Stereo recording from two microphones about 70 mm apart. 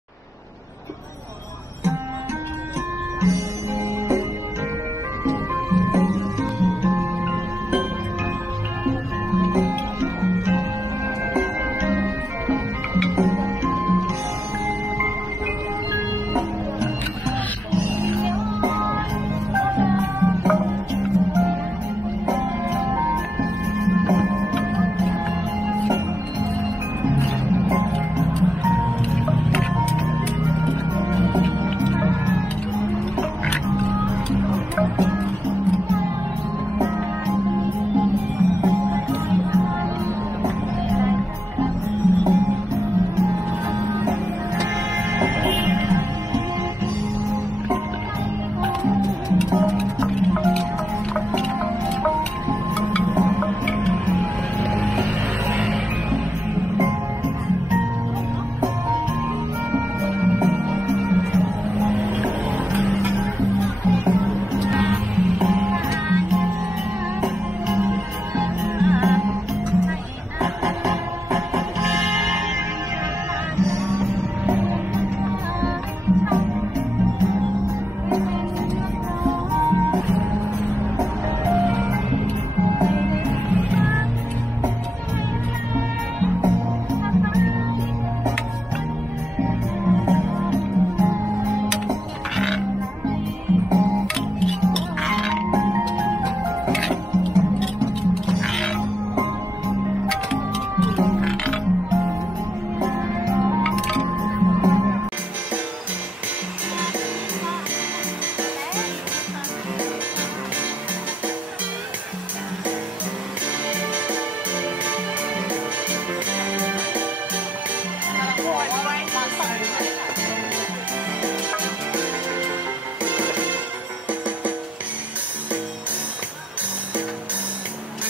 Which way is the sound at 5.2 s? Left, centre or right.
Right.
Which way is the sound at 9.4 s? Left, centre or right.
Right.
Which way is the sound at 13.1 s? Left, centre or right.
Right.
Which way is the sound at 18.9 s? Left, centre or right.
Right.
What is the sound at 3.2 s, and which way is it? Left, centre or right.
Music, right.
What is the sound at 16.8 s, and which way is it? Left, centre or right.
Music, centre.